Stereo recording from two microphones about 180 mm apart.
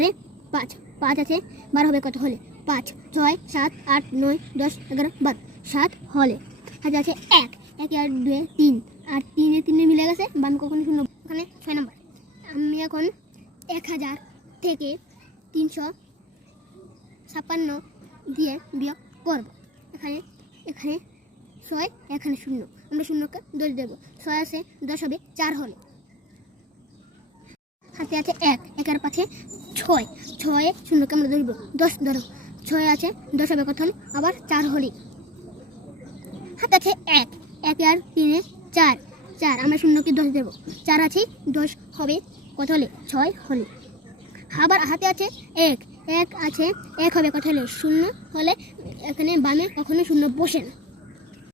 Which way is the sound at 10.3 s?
40° right (ahead or behind).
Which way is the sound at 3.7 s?
50° right (ahead or behind).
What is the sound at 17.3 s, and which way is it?
A child's voice, 50° right (ahead or behind).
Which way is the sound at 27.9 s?
45° right (ahead or behind).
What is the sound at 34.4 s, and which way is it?
A woman's voice, 50° right (ahead or behind).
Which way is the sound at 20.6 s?
45° right (ahead or behind).